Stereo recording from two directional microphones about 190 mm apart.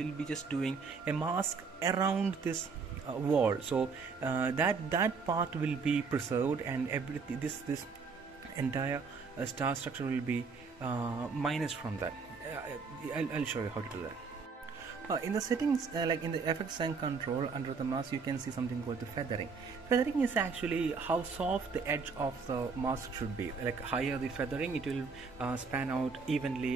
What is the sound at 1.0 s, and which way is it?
Speech, 10° right (ahead or behind).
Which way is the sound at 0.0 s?
5° left (ahead or behind).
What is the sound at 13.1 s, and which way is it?
Speech, 5° right (ahead or behind).